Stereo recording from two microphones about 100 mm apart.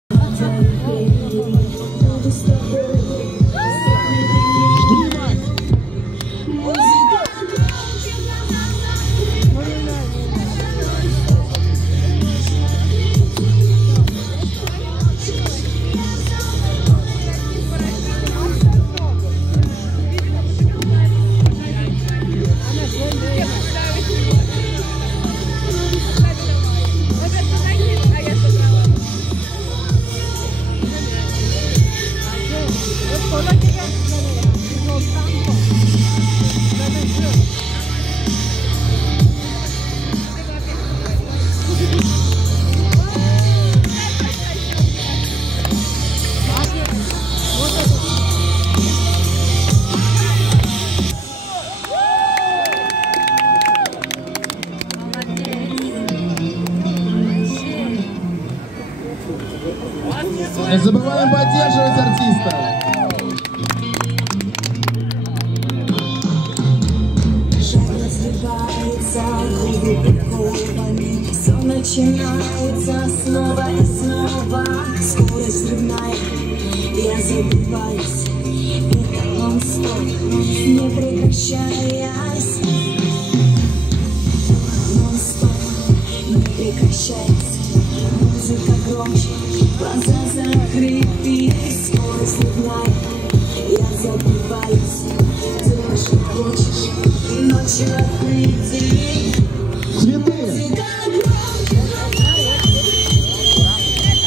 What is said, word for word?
Не забываем поддерживать артиста. Жизнь разливается, глубоко, все начинается снова и снова. Скорость взрывная, я забываюсь, это нон-стоп, не прекращаясь. Нон-стоп, не прекращаясь. Музыка громче, глаза закрыты, скорость взрывная, я забываюсь. Ты же хочешь ночью открыть. Цветы!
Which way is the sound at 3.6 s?
35° left (ahead or behind).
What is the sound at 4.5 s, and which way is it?
Music, 20° left (ahead or behind).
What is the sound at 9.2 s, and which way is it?
Music, 20° left (ahead or behind).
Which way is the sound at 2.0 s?
20° left (ahead or behind).